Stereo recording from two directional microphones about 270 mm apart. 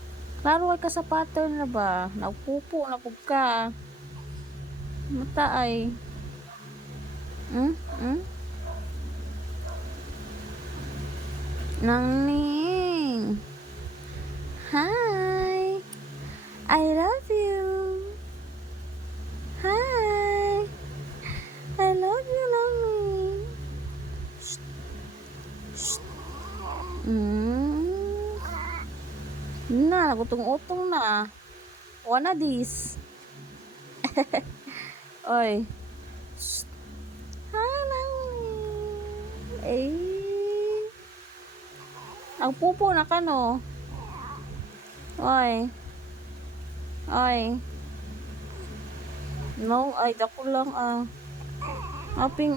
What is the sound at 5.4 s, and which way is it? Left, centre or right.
Speech, centre.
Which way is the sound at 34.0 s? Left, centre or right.
Centre.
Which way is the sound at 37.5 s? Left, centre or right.
Centre.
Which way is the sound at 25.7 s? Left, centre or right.
Centre.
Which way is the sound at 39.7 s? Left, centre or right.
Centre.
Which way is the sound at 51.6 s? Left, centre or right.
Centre.